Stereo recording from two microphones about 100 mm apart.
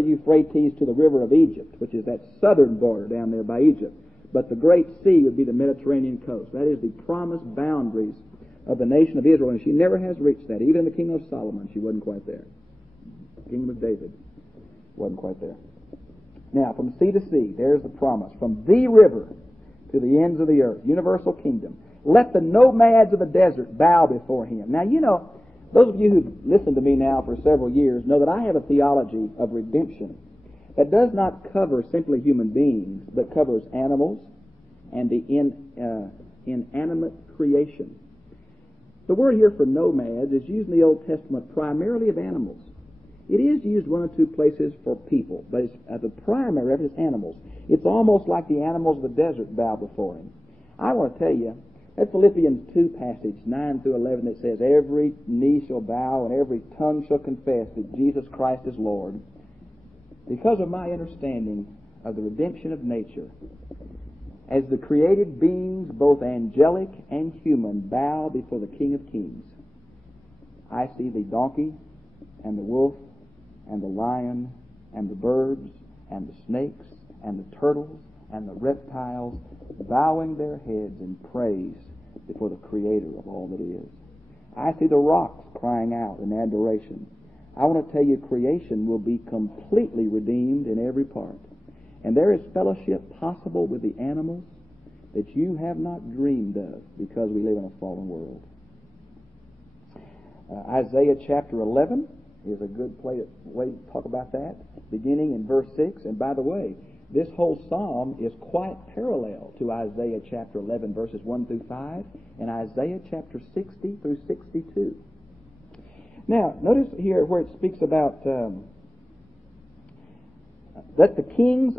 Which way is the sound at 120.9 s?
Centre (ahead or behind).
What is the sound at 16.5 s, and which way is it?
A man's voice, 5° left (ahead or behind).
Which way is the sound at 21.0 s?
20° left (ahead or behind).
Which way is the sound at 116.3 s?
Centre (ahead or behind).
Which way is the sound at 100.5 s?
5° left (ahead or behind).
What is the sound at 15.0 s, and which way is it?
A man's voice, centre (ahead or behind).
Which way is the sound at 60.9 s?
10° left (ahead or behind).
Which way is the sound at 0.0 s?
5° left (ahead or behind).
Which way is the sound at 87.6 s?
Centre (ahead or behind).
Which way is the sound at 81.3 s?
20° left (ahead or behind).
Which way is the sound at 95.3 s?
5° left (ahead or behind).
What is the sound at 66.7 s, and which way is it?
A man's voice, 15° left (ahead or behind).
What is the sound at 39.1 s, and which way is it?
A man's voice, centre (ahead or behind).